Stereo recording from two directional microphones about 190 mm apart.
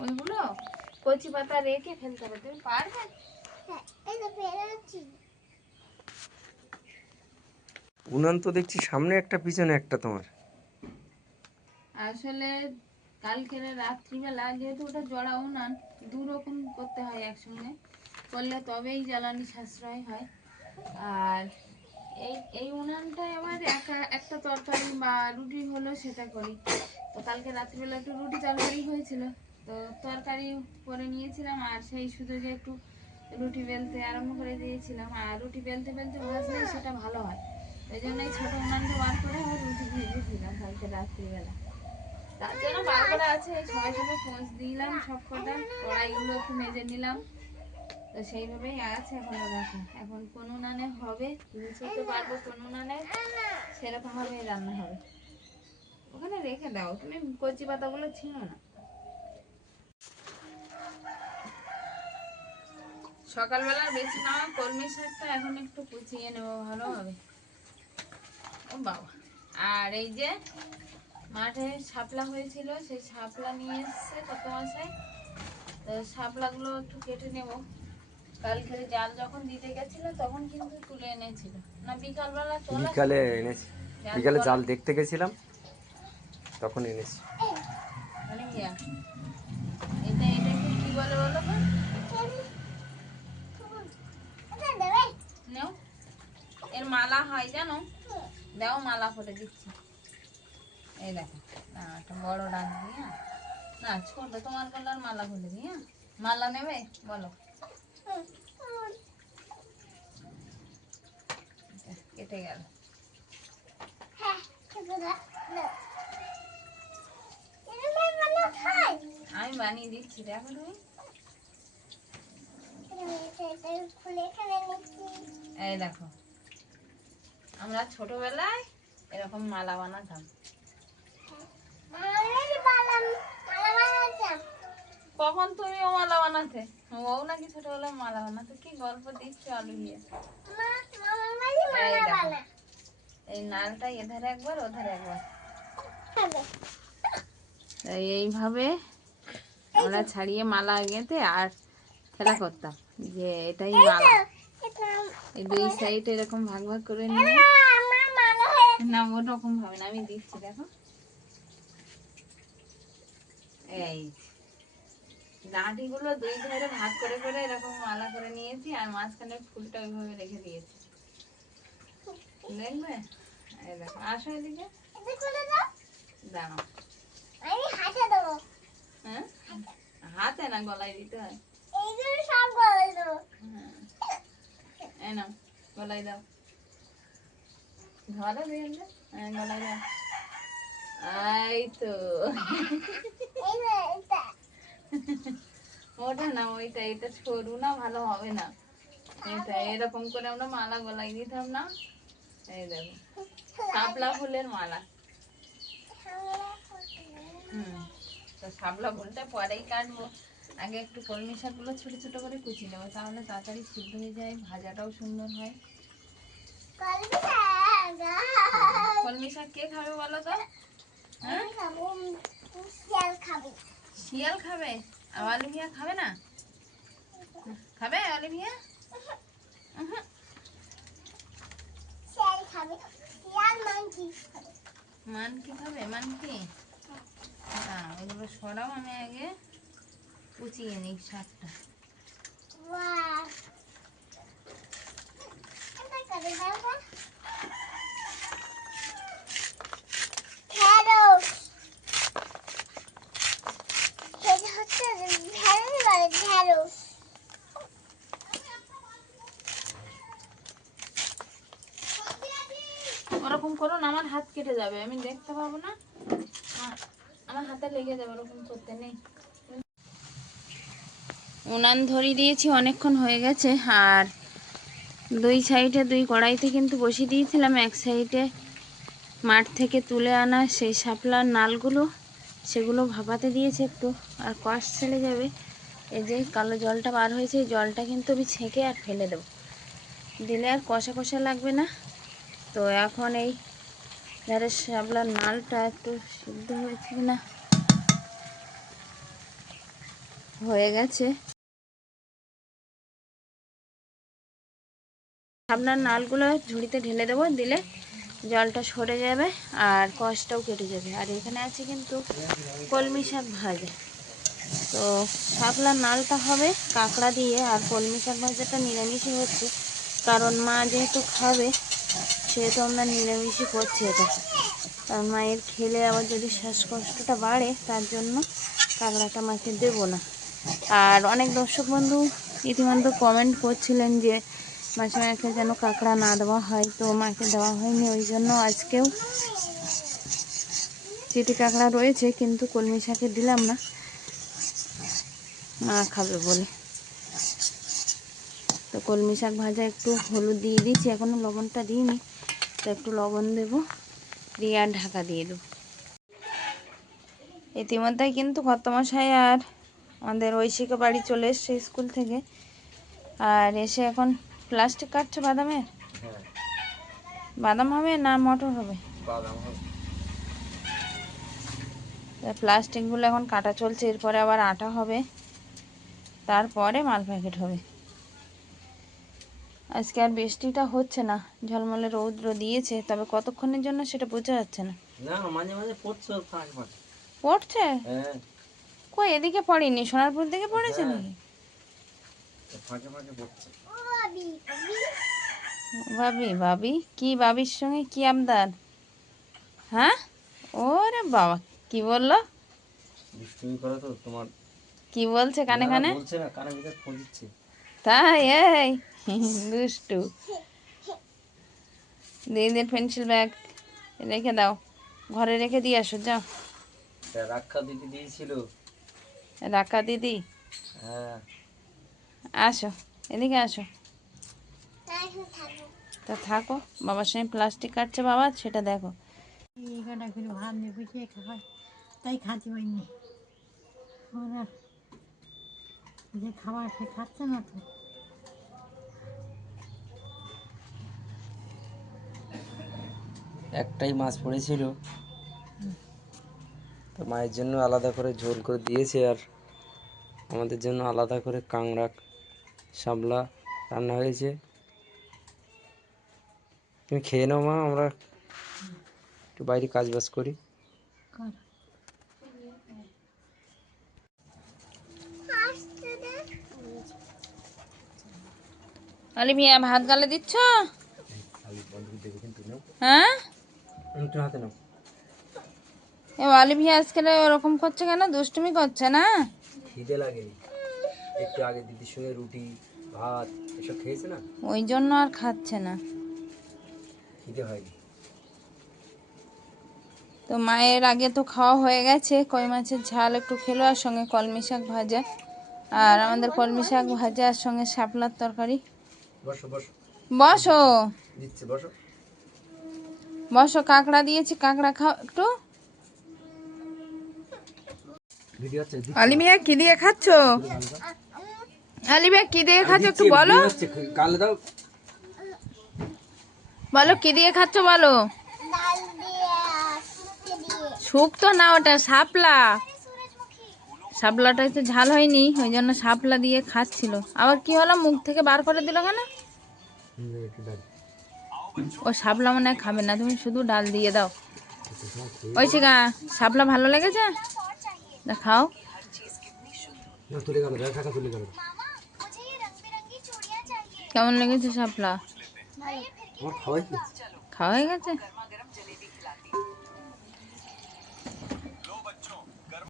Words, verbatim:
ওইগুলো কচি পাতা রেখে ফেলতে হবে। তুমি পারবে? হ্যাঁ, এই তো পেরেছি। উনান তো দেখছি সামনে একটা পিছনে একটা তোমার। আসলে কালকে রাত্রিবেলা যেহেতু ওটা জড়া উনান, দু রকম করতে হয় একসঙ্গে করলে তবেই জ্বালানি সাশ্রয় হয়। আর এই এই উনানটা আবার একা একটা তরকারি বা রুটি হলো সেটা করি। তো কালকে রাত্রিবেলা একটু রুটি তরকারি হয়েছিল, তো তরকারি করে নিয়েছিলাম আর সেই সুযোগে একটু রুটি বেলতে আরম্ভ করে দিয়েছিলাম। আর রুটি বেলতে বেলতে ভাজলে সেটা ভালো হয়, ওই জন্য এই ছোটো উনানটা বার করে আমি রুটি ভেজেছিলাম কালকে রাত্রিবেলা। তার জন্য বার করা আছে, সবাই সবাই পৌঁছ দিলাম, সব কটা কড়াইগুলো একটু মেজে নিলাম। তো সেইভাবেই আছে এখনো রাখা। এখন কোন উনানে হবে বুঝতে পারবো, কোন উনানে সেরকম ভাবে রান্না হবে। ওখানে রেখে দাও, তুমি কচি পাতাগুলো ছিঁড়ো না। সকালবেলা বেশি না কলমি শাকটা এখন একটু কুচিয়ে নেবো, ভালো হবে। ও বাবা, আর এই যে মাঠে শাপলা হয়েছিল, সেই শাপলা নিয়ে এসছে কত মাসায়, তো শাপলাগুলো একটু কেটে নেব। কালকে জাল যখন দিতে গেছিল তখন কিন্তু তুলে এনেছিল না, বিকালবেলা বিকালে এনেছি, বিকালে জাল দেখতে গেছিলাম তখন এনেছি। এটা এটাকে কি বলে বলো তো? নাও, এর মালা হয় জানো? দাও, মালা করে দিচ্ছি। এই দেখো, না একটা বড় ডাক দিয়ে, না ছোট তোমার গলার মালা খুলে দিই। হ্যাঁ, মালা নেবে বলো? কেটে গেল। আমি বানিয়ে দিচ্ছি, দেখো তুমি। এই দেখো, আমরা ছোটবেলায় এরকম মালা বানাতাম। কখন তুমিও মালা বানাতে? ও নাকি ছোটবেলায় মালা বানাতে? কি গল্প দিচ্ছ আলু দিয়ে। এই নালটা এধারে একবার ওধারে একবার, এইভাবে আমরা ছাড়িয়ে মালা গেঁথে আর খেলা করতাম যে এটাই মালা। এই দুই সাইড এরকম ভাগ ভাগ করে নিয়ে, না ওরকম ভাবে না, আমি দিচ্ছি দেখো। এই ডাঁটিগুলো দুই ধারে ভাগ করে করে এরকম মালা করে নিয়েছি, আর মাঝখানে ফুলটা ওইভাবে রেখে দিয়েছি। দেখবে? এই দেখো, আসো এদিকে, দাও। হ্যাঁ, হাতে না গলায় দিতে হয়। এই নাও, গলায় দাও। ধরো দিয়ে গলায় দাও। এই তো, ওটা না ওইটা, এটা সরু না, ভালো হবে না। এটা এরকম করে আমরা মালা গলায় দিতাম না। এই দেখো, শাপলা ফুলের মালা। হুম, তো শাপলা ফুলটা পরেই কাটবো, আগে একটু কলমি শাকগুলো ছোট ছোট করে কুচি নেবো, তাহলে তাড়াতাড়ি সিদ্ধ হয়ে যায়, ভাজাটাও সুন্দর হয়। কলমি শাক কে খাবে বলো তো? হ্যাঁ, শিয়াল খাবে। শিয়াল খাবে? আর অলিভিয়া খাবে না? খাবে অলিভিয়া? শিয়াল খাবে। শিয়াল মানকি খাবে। মানকি খাবে? মানকি? হ্যাঁ, ওইগুলো সরাও, আমি আগে কুচিয়ে নিই শাকটা। ওরকম করো না, আমার হাত কেটে যাবে, আমি দেখতে পাবো না, আমার হাতে লেগে যাবে, ওরকম করতে নেই। উনান ধরিয়ে দিয়েছি, অনেকক্ষণ হয়ে গেছে। আর দুই সাইডে দুই কড়াইতে কিন্তু বসিয়ে দিয়েছিলাম। এক সাইডে মাঠ থেকে তুলে আনা সেই শাপলার নালগুলো, সেগুলো ভাপাতে দিয়েছে একটু, আর কষ ছেড়ে যাবে। এই যে কালো জলটা বার হয়েছে, এই জলটা কিন্তু আমি ছেঁকে আর ফেলে দেবো, দিলে আর কষা কষা লাগবে না। তো এখন এই এবারে শাপলার নালটা একটু সিদ্ধ হয়েছে কিনা, হয়ে গেছে। শাপলার নালগুলো ঝুড়িতে ঢেলে দেবো, দিলে জলটা সরে যাবে আর কষটাও কেটে যাবে। আর এখানে আছে কিন্তু কলমি শাক ভাজা। তো শাপলার নালটা হবে কাঁকড়া দিয়ে, আর কলমি শাক ভাজাটা নিরামিষই হচ্ছে, কারণ মা যেহেতু খাবে সেহেতু আমরা নিরামিষই করছি এটা। কারণ মায়ের খেলে আবার যদি শ্বাসকষ্টটা বাড়ে তার জন্য কাঁকড়াটা মাকে দেবো না। আর অনেক দর্শক বন্ধু ইতিমধ্যে কমেন্ট করছিলেন যে মাকে যেন কাঁকড়া না দেওয়া হয়, তো মাকে দেওয়া হয়নি, ওই জন্য আজকেও চিটি কাঁকড়া রয়েছে কিন্তু কলমি শাকে দিলাম না, মা খাবে বলে। তো কলমি শাক ভাজা একটু হলুদ দিয়ে দিয়েছি, এখনও লবণটা দিইনি, তো একটু লবণ দেবো, দিয়ে আর ঢাকা দিয়ে দেবো। ইতিমধ্যে কিন্তু কর্তামশাই আর আমাদের ঐশিকা বাড়ি চলে এসছে স্কুল থেকে, আর এসে এখন প্লাস্টিক কাটছে বাদামের। বাদাম হবে না মটর হবে? প্লাস্টিকগুলো এখন কাটা চলছে, এরপরে আবার আটা হবে, তারপরে মাল প্যাকেট হবে। আজকে আর বৃষ্টিটা হচ্ছে না, ঝলমলে রৌদ্র দিয়েছে, তবে কতক্ষণের জন্য সেটা বোঝা যাচ্ছে না। পড়ছে কই? এদিকে পড়েনি, সোনারপুর দিকে পড়েছে নাকি? ভাবি ভাবি কি ভাবির সঙ্গে কি আবদার? হ্যাঁ ওরে বাবা কি বললো? কি বলছে কানে কানে? তাই এই দুষ্টু। দিদিদের পেন্সিল ব্যাগ রেখে দাও, ঘরে রেখে দিয়ে আসো যাও। রাখা দিদি দিয়েছিল। রাখা দিদি? হ্যাঁ আসো এদিকে আসো। তা থাকো, বাবার সঙ্গে প্লাস্টিক কাটছে বাবা, সেটা দেখো। তাই খাতে পারিনি, যে খাবার সে খাচ্ছে না তো। একটাই মাছ পড়েছিল, তো মায়ের জন্য আলাদা করে ঝোল করে দিয়েছে, আর আমাদের জন্য আলাদা করে কাঁকড়া শাপলা রান্না হয়েছে। তুমি খেয়ে নাও মা, আমরা একটু বাইরে কাজ বাজ করি। আলি মিয়া ভাত গালে দিচ্ছ? হ্যাঁ এ আলি মিয়া আজকে ওরকম করছে কেন? দুষ্টুমি করছে না? খিদে লাগেনি, একটু আগে দিদির সঙ্গে রুটি ভাত এসব খেয়েছে না, ওই জন্য আর খাচ্ছে না, খিদে হয়নি। তো মায়ের আগে তো খাওয়া হয়ে গেছে, কই মাছের ঝাল একটু খেলো, আর সঙ্গে কলমি শাক ভাজা, আর আমাদের কলমি শাক ভাজা আর সঙ্গে শাপলার তরকারি। বসো বসো বসো দিচ্ছি, বসো বসো। কাঁকড়া দিয়েছি, কাঁকড়া খাও একটু। আলিমিয়া কি দিয়ে খাচ্ছ? আলিমিয়া কি দিয়ে খাচ্ছ একটু বলো, বলো কি দিয়ে খাচ্ছ বলো। শুক্তো না ওটা শাপলা, শাপলাটা একটু ঝাল হয়নি, ওই জন্য শাপলা দিয়ে খাচ্ছিল। আবার কি হলো, মুখ থেকে বার করে দিল কেন? ও শাপলা মনে হয় খাবে না, তুমি শুধু ডাল দিয়ে দাও। ওই শিখা শাপলা ভালো লেগেছে, খাও। কেমন লেগেছে শাপলা? খাওয়া হয়ে গেছে।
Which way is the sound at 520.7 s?
10° left (ahead or behind).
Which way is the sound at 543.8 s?
5° left (ahead or behind).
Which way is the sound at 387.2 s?
5° right (ahead or behind).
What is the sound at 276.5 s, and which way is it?
Speech, centre (ahead or behind).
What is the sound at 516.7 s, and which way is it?
A woman's voice, 10° left (ahead or behind).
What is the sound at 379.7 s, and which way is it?
Speech, 5° right (ahead or behind).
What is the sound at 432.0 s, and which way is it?
Speech, 10° left (ahead or behind).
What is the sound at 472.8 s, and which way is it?
A woman's voice, centre (ahead or behind).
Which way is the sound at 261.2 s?
5° right (ahead or behind).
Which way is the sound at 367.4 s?
Centre (ahead or behind).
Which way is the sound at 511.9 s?
10° left (ahead or behind).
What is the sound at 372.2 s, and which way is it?
Speech, 5° left (ahead or behind).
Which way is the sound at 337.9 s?
15° left (ahead or behind).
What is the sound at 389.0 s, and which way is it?
Speech, 5° right (ahead or behind).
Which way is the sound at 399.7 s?
Centre (ahead or behind).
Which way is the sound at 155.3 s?
20° right (ahead or behind).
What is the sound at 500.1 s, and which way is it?
A woman's voice, centre (ahead or behind).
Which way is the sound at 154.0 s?
45° left (ahead or behind).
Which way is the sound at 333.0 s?
20° left (ahead or behind).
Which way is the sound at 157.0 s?
30° left (ahead or behind).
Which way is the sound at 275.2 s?
5° right (ahead or behind).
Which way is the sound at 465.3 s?
10° right (ahead or behind).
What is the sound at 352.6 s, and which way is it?
A woman's voice, centre (ahead or behind).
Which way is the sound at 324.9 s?
10° left (ahead or behind).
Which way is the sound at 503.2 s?
5° left (ahead or behind).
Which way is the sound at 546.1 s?
10° right (ahead or behind).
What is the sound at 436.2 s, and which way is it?
Speech, 10° left (ahead or behind).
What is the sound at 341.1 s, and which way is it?
Speech, 10° left (ahead or behind).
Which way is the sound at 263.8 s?
10° right (ahead or behind).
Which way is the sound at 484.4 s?
Centre (ahead or behind).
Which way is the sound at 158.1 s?
20° left (ahead or behind).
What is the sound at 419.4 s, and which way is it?
Speech, centre (ahead or behind).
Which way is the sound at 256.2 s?
40° left (ahead or behind).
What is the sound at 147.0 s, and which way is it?
Hiccup, 55° left (ahead or behind).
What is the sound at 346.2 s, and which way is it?
Stir, 15° left (ahead or behind).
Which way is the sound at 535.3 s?
10° left (ahead or behind).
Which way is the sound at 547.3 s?
10° left (ahead or behind).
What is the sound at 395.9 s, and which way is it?
A woman's voice, centre (ahead or behind).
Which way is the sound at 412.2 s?
Centre (ahead or behind).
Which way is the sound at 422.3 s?
Centre (ahead or behind).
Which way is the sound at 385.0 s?
15° right (ahead or behind).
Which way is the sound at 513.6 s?
15° right (ahead or behind).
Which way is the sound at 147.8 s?
5° right (ahead or behind).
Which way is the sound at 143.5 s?
Centre (ahead or behind).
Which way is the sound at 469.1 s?
5° left (ahead or behind).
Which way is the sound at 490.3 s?
5° left (ahead or behind).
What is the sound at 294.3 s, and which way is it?
Speech, 5° left (ahead or behind).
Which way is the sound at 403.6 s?
Centre (ahead or behind).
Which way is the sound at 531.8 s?
10° left (ahead or behind).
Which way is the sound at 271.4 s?
30° right (ahead or behind).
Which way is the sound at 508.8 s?
10° left (ahead or behind).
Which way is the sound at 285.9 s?
Centre (ahead or behind).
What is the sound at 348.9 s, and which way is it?
Stir, 15° left (ahead or behind).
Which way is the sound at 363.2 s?
Centre (ahead or behind).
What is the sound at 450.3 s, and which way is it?
Speech, centre (ahead or behind).